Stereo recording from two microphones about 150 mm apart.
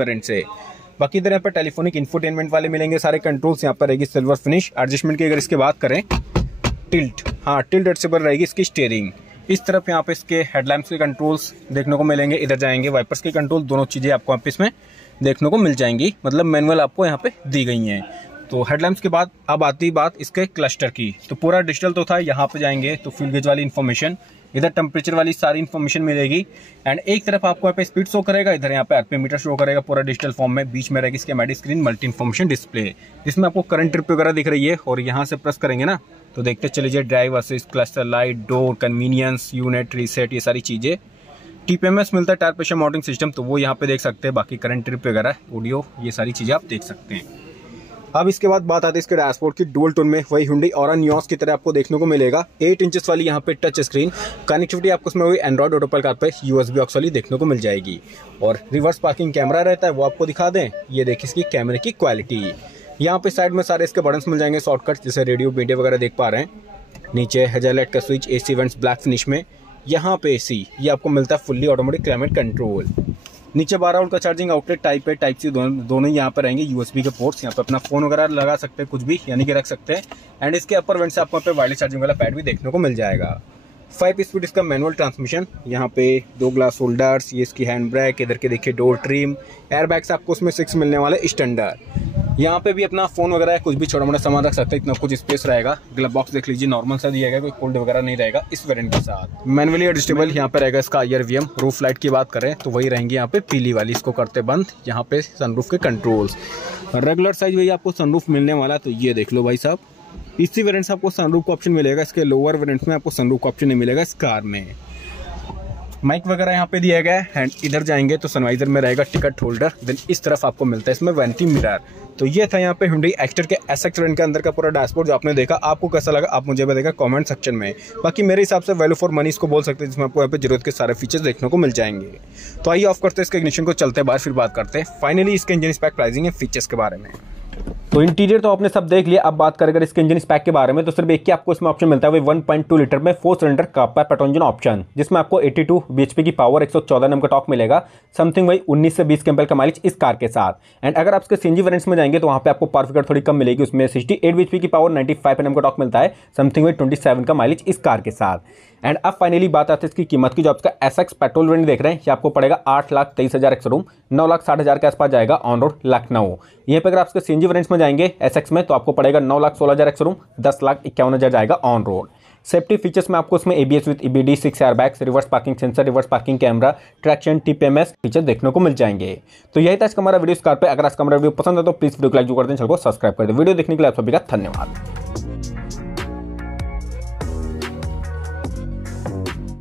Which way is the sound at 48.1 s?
10° right (ahead or behind).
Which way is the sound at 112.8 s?
90° left.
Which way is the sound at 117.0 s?
15° left (ahead or behind).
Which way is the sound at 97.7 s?
40° right (ahead or behind).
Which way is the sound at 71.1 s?
20° right (ahead or behind).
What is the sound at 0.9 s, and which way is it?
A man's voice, 20° right (ahead or behind).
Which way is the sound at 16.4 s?
15° right (ahead or behind).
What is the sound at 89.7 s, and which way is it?
Speech, 20° right (ahead or behind).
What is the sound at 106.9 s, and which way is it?
A man's voice, 60° left (ahead or behind).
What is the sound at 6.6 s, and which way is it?
Speech, 10° right (ahead or behind).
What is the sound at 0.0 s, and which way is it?
Speech, 5° right (ahead or behind).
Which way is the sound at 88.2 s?
10° left (ahead or behind).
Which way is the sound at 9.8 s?
10° right (ahead or behind).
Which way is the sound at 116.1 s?
20° right (ahead or behind).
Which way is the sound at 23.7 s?
15° right (ahead or behind).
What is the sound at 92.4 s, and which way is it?
Speech, 35° right (ahead or behind).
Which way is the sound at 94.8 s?
35° right (ahead or behind).